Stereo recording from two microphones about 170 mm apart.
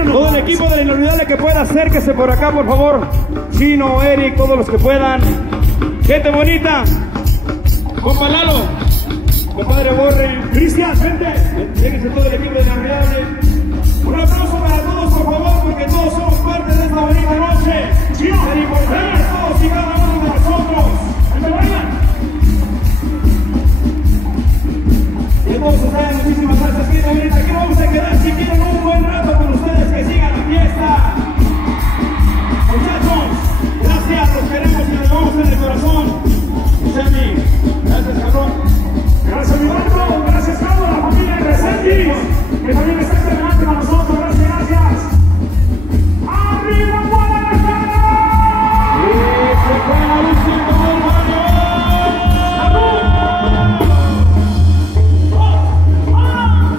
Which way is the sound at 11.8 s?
55° left (ahead or behind).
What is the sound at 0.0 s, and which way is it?
A man's voice, 20° right (ahead or behind).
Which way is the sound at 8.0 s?
30° left (ahead or behind).